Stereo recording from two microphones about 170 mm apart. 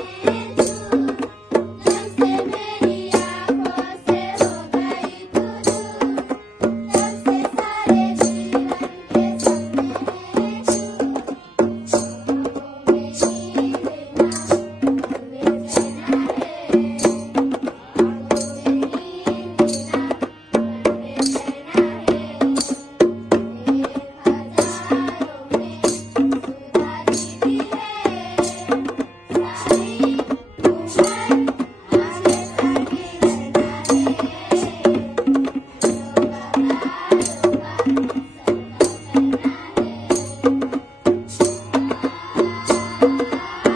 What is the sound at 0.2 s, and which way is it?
Music, centre (ahead or behind).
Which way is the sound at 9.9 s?
15° right (ahead or behind).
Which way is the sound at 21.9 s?
Centre (ahead or behind).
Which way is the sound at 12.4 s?
15° right (ahead or behind).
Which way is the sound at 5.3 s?
15° right (ahead or behind).